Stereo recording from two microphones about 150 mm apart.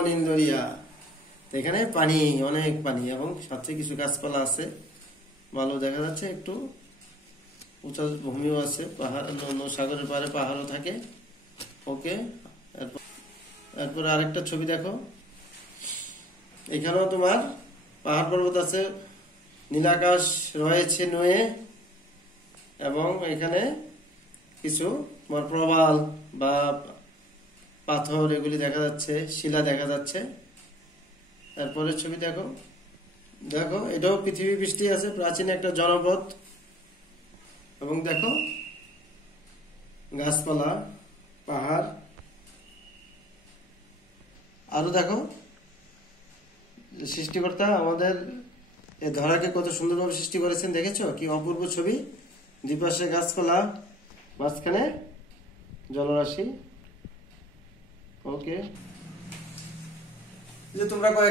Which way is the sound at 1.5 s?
65° left (ahead or behind).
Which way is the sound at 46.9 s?
70° left (ahead or behind).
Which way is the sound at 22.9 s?
65° left (ahead or behind).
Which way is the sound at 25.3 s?
45° left (ahead or behind).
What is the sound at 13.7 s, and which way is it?
Speech, 55° left (ahead or behind).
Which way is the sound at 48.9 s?
80° left.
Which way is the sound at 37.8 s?
60° left (ahead or behind).